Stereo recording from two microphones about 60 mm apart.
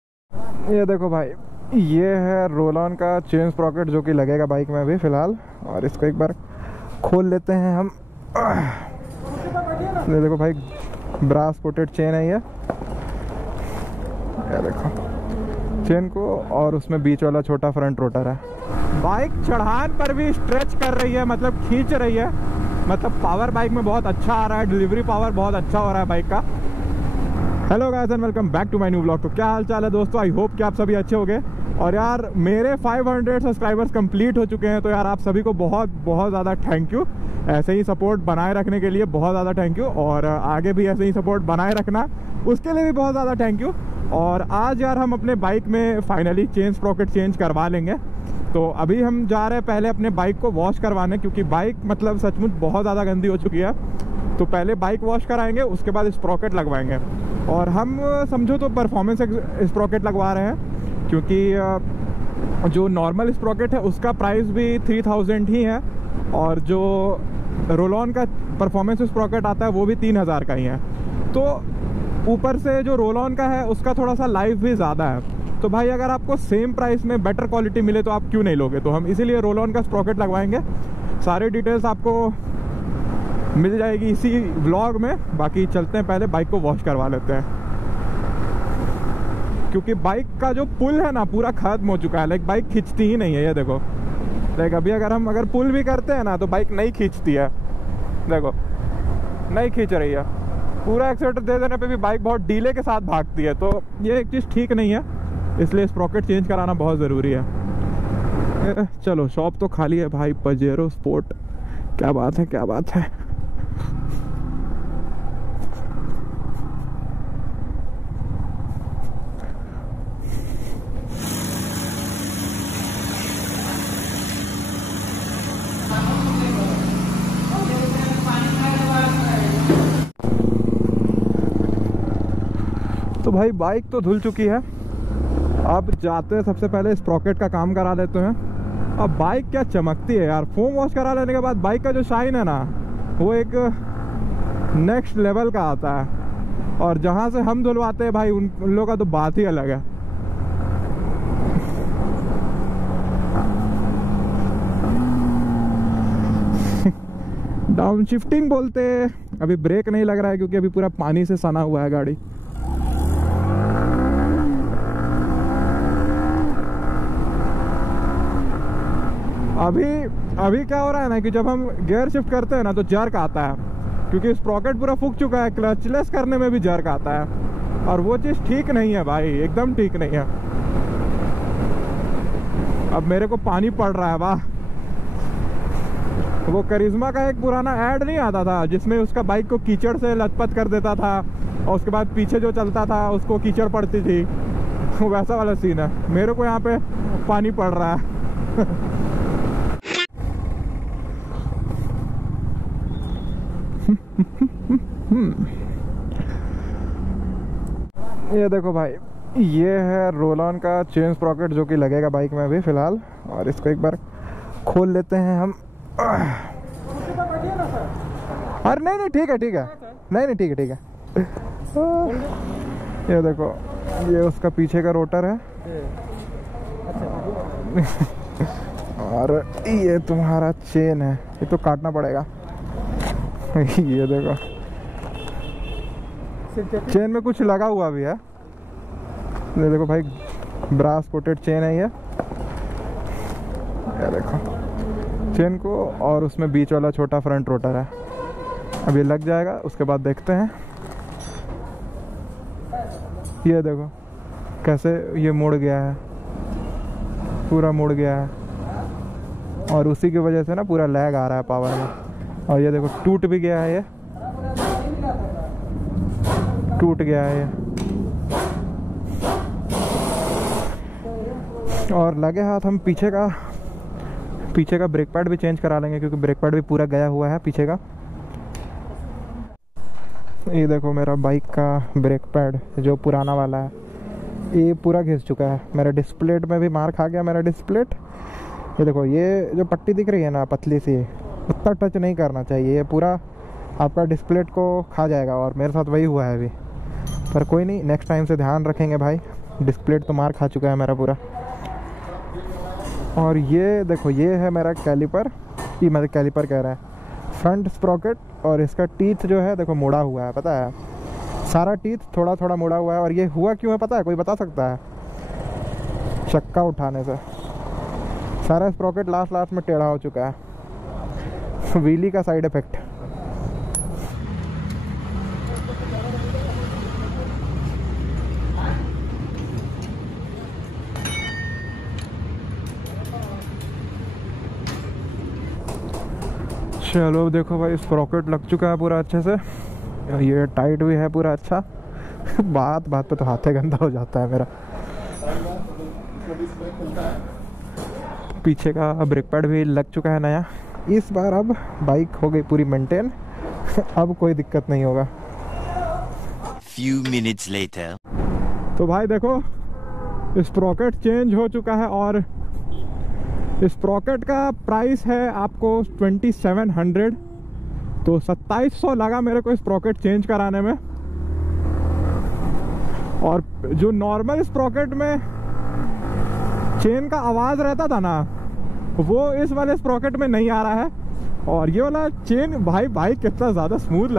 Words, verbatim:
ये देखो भाई, ये है रोल ऑन का चेन स्प्रॉकेट जो कि लगेगा बाइक में अभी फ़िलहाल। और इसको एक बार खोल लेते हैं हम। ये देखो भाई, ब्रास कोटेड चेन है ये। ये देखो चेन को, और उसमें बीच वाला छोटा फ्रंट रोटर है। बाइक चढ़ान पर भी स्ट्रेच कर रही है, मतलब खींच रही है। मतलब पावर बाइक में बहुत अच्छा आ रहा है, डिलीवरी पावर बहुत अच्छा हो रहा है बाइक का। Hello guys and welcome back to my new blog. तो क्या हाल चाल है दोस्तों, आई होप कि आप सभी अच्छे होंगे। और यार मेरे पाँच सौ सब्सक्राइबर्स कंप्लीट हो चुके हैं, तो यार आप सभी को बहुत बहुत ज़्यादा थैंक यू। ऐसे ही सपोर्ट बनाए रखने के लिए बहुत ज़्यादा थैंक यू, और आगे भी ऐसे ही सपोर्ट बनाए रखना, उसके लिए भी बहुत ज़्यादा थैंक यू। और आज यार हम अपने बाइक में फाइनली चेन स्प्रॉकेट चेंज करवा लेंगे। तो अभी हम जा रहे हैं पहले अपने बाइक को वॉश करवाने, क्योंकि बाइक मतलब सचमुच बहुत ज़्यादा गंदी हो चुकी है। तो पहले बाइक वॉश कराएंगे, उसके बाद स्प्रॉकेट लगवाएंगे। और हम समझो तो परफॉर्मेंस स्प्रॉकेट लगवा रहे हैं, क्योंकि जो नॉर्मल स्प्रॉकेट है उसका प्राइस भी थ्री थाउजेंड ही है, और जो रोल ऑन का परफॉर्मेंस स्प्रॉकेट आता है वो भी तीन हज़ार का ही है। तो ऊपर से जो रोल ऑन का है उसका थोड़ा सा लाइफ भी ज़्यादा है। तो भाई अगर आपको सेम प्राइस में बेटर क्वालिटी मिले तो आप क्यों नहीं लोगे। तो हम इसीलिए रोल ऑन का स्प्रॉकेट लगवाएंगे। सारे डिटेल्स आपको मिल जाएगी इसी व्लॉग में। बाकी चलते हैं, पहले बाइक को वॉश करवा लेते हैं, क्योंकि बाइक का जो पुल है ना पूरा खत्म हो चुका है। लाइक बाइक खींचती ही नहीं है। ये देखो, लाइक अभी अगर हम अगर पुल भी करते हैं ना तो बाइक नहीं खींचती है। देखो नहीं खींच रही है। पूरा एक्सीलेटर दे देने पे भी बाइक बहुत डीले के साथ भागती है। तो ये एक चीज़ ठीक नहीं है, इसलिए स्प्रॉकेट चेंज कराना बहुत ज़रूरी है। चलो शॉप तो खाली है भाई। पजेरो स्पोर्ट, क्या बात है क्या बात है। तो भाई बाइक तो धुल चुकी है। अब जाते हैं, सबसे पहले स्प्रॉकेट का काम करा लेते हैं। अब बाइक क्या चमकती है यार। फोम वॉश करा लेने के बाद बाइक का जो शाइन है ना वो एक नेक्स्ट लेवल का आता है। और जहाँ से हम धुलवाते हैं भाई उन, उन लोगों का तो बात ही अलग है। डाउन शिफ्टिंग बोलते। अभी ब्रेक नहीं लग रहा है क्योंकि अभी पूरा पानी से सना हुआ है गाड़ी। अभी अभी क्या हो रहा है ना कि जब हम गियर शिफ्ट करते हैं ना तो जर्क आता है, क्योंकि स्प्रॉकेट पूरा फूक चुका है। क्लचलेस करने में भी जर्क आता है, और वो चीज़ ठीक नहीं है भाई, एकदम ठीक नहीं है। अब मेरे को पानी पड़ रहा है। वाह, वो करिश्मा का एक पुराना ऐड नहीं आता था जिसमें उसका बाइक को कीचड़ से लथपथ कर देता था, और उसके बाद पीछे जो चलता था उसको कीचड़ पड़ती थी। वैसा वाला सीन है। मेरे को यहाँ पे पानी पड़ रहा है। ये देखो भाई, ये है रोल-ऑन का चेन स्प्रॉकेट जो कि लगेगा बाइक में अभी फ़िलहाल। और इसको एक बार खोल लेते हैं हम। अरे नहीं नहीं ठीक है ठीक है, नहीं नहीं ठीक है ठीक है। ये देखो, ये उसका पीछे का रोटर है और ये तुम्हारा चेन है, ये तो काटना पड़ेगा। ये देखो, चेन में कुछ लगा हुआ भी है। ये देखो भाई, ब्रास कोटेड चेन है ये। ये देखो चेन को, और उसमें बीच वाला छोटा फ्रंट रोटर है। अब ये लग जाएगा, उसके बाद देखते हैं। ये देखो कैसे ये मुड़ गया है, पूरा मुड़ गया है, और उसी की वजह से ना पूरा लैग आ रहा है पावर में। और ये देखो टूट भी गया है, ये टूट गया है ये। और लगे हाथ हम पीछे का पीछे का ब्रेक पैड भी चेंज करा लेंगे, क्योंकि ब्रेक पैड भी पूरा गया हुआ है पीछे का। ये देखो मेरा बाइक का ब्रेक पैड जो पुराना वाला है, ये पूरा घिस चुका है। मेरा डिस्प्लेट में भी मार खा गया मेरा डिस्प्लेट। ये देखो, ये जो पट्टी दिख रही है ना पतली सी, उतना टच नहीं करना चाहिए, ये पूरा आपका डिस्प्लेट को खा जाएगा। और मेरे साथ वही हुआ है अभी, पर कोई नहीं, नेक्स्ट टाइम से ध्यान रखेंगे भाई। डिस्प्लेट तो मार खा चुका है मेरा पूरा। और ये देखो, ये है मेरा कैलिपर, ये मेरा कैलिपर कह रहा है फ्रंट स्प्रॉकेट। और इसका टीथ जो है देखो मुड़ा हुआ है, पता है, सारा टीथ थोड़ा थोड़ा मुड़ा हुआ है। और ये हुआ क्यों है पता है, कोई बता सकता है? चक्का उठाने से सारा स्प्रॉकेट लास्ट लास्ट में टेढ़ा हो चुका है। व्हीली का साइड इफेक्ट। चलो देखो भाई, स्प्रॉकेट लग चुका है पूरा अच्छे से। ये टाइट भी है पूरा अच्छा। बात बात पे तो हाथे गंदा हो जाता है मेरा। पीछे का ब्रेक पैड भी लग चुका है नया। इस बार अब बाइक हो गई पूरी मेंटेन। अब कोई दिक्कत नहीं होगा। Few minutes later. तो भाई देखो, स्प्रॉकेट चेंज हो चुका है और स्प्रॉकेट का प्राइस है आपको ट्वेंटी सेवन हंड्रेड। तो सत्ताईस सौ लगा मेरे को स्प्रॉकेट चेंज कराने में। और जो नॉर्मल स्प्रॉकेट में चेन का आवाज़ रहता था ना, वो इस वाले स्प्रॉकेट में नहीं आ रहा है। और ये वाला चेन भाई भाई कितना ज़्यादा स्मूथ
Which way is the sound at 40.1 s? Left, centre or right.
Centre.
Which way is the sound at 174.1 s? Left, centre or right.
Right.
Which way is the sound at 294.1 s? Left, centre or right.
Centre.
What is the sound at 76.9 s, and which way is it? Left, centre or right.
Speech, centre.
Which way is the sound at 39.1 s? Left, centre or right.
Centre.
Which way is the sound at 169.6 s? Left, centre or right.
Centre.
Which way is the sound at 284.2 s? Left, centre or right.
Right.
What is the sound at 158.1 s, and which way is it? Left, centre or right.
Speech, centre.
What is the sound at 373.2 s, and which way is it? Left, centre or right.
Speech, centre.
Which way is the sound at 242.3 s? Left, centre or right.
Right.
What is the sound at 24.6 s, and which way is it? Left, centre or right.
Speech, right.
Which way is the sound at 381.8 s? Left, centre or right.
Centre.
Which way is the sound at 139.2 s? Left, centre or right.
Centre.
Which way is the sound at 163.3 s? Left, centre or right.
Left.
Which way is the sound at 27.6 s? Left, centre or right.
Centre.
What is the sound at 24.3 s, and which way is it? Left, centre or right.
Speech, centre.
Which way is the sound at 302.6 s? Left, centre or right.
Right.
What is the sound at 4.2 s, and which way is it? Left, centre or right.
Speech, centre.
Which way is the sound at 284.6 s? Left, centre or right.
Right.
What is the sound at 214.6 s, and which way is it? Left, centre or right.
Speech, centre.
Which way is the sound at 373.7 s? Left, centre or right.
Right.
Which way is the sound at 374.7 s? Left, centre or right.
Right.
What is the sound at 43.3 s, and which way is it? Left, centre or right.
Speech, right.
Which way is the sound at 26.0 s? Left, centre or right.
Right.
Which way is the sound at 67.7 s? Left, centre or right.
Centre.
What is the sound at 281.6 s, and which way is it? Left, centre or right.
Speech, right.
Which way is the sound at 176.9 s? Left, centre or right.
Right.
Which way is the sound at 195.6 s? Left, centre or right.
Right.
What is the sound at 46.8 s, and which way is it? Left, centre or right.
Speech, centre.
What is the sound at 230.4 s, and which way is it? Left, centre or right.
Speech, centre.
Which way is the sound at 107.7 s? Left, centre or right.
Left.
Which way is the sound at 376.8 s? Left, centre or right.
Right.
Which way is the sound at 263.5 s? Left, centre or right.
Right.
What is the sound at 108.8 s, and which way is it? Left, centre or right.
Speech, centre.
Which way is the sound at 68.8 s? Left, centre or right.
Right.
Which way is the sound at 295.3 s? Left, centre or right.
Right.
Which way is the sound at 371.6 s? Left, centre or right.
Left.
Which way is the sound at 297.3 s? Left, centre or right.
Centre.